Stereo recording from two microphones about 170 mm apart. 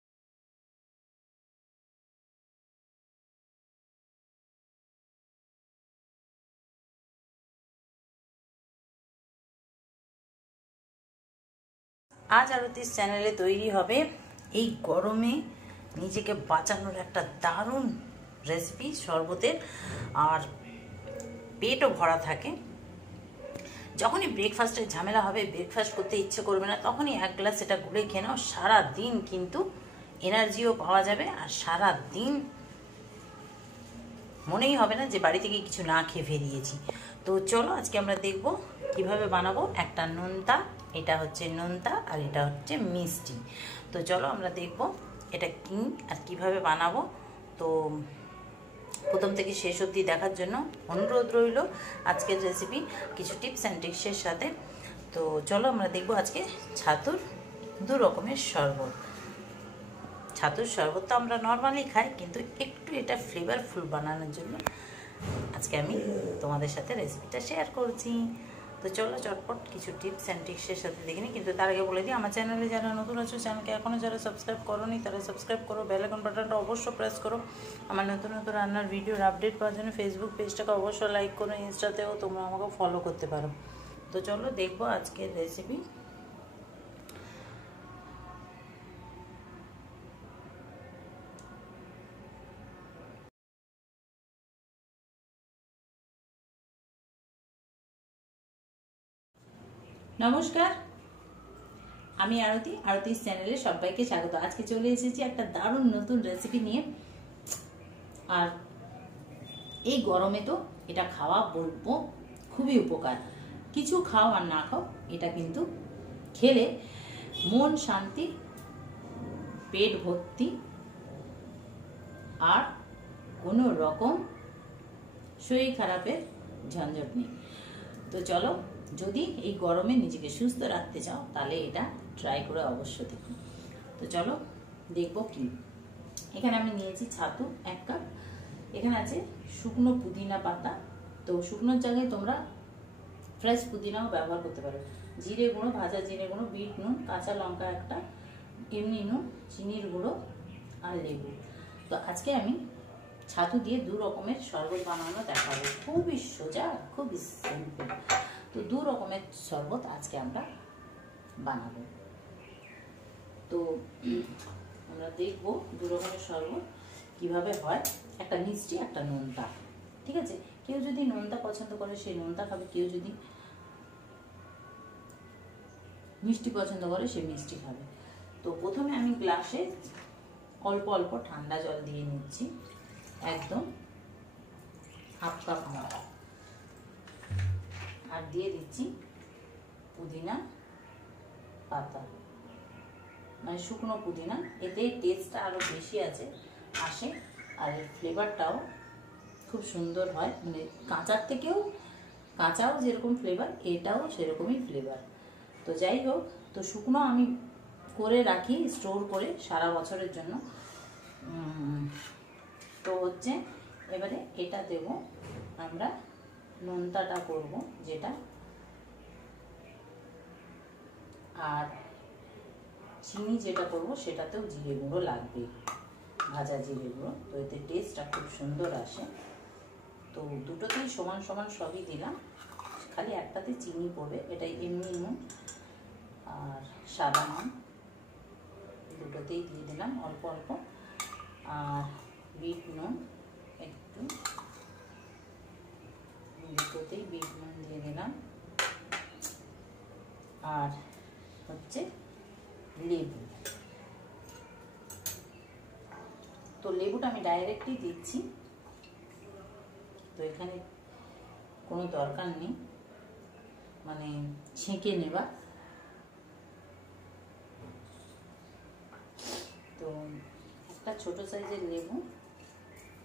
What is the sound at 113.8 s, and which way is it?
A woman's voice, 40° right (ahead or behind).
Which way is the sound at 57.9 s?
10° left (ahead or behind).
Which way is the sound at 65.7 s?
Centre (ahead or behind).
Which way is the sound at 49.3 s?
Centre (ahead or behind).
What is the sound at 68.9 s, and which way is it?
A woman's voice, 5° left (ahead or behind).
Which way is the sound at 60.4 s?
Centre (ahead or behind).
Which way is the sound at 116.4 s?
35° right (ahead or behind).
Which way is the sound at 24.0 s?
5° left (ahead or behind).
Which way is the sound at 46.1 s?
Centre (ahead or behind).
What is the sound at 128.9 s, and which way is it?
A woman's voice, 40° right (ahead or behind).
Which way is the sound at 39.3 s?
Centre (ahead or behind).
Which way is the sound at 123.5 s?
40° right (ahead or behind).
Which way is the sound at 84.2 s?
10° left (ahead or behind).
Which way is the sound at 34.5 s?
5° left (ahead or behind).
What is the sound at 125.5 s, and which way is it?
A woman's voice, 40° right (ahead or behind).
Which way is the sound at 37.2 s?
Centre (ahead or behind).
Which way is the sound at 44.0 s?
5° left (ahead or behind).